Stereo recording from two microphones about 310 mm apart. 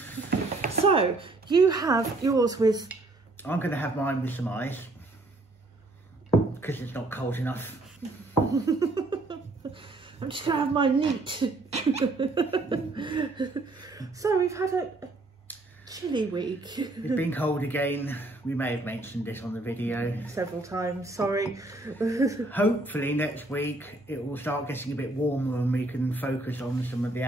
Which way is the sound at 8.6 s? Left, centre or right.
Centre.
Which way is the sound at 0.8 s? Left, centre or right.
Centre.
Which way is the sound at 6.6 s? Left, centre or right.
Centre.